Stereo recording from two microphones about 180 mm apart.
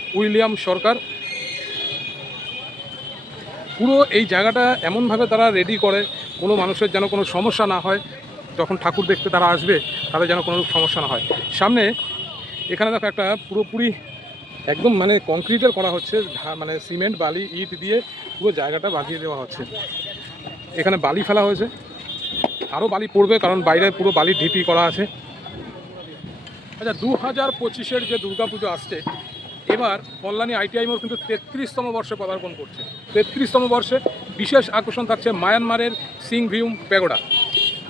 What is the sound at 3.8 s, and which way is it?
Speech, centre (ahead or behind).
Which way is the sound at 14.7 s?
25° right (ahead or behind).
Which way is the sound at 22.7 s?
5° right (ahead or behind).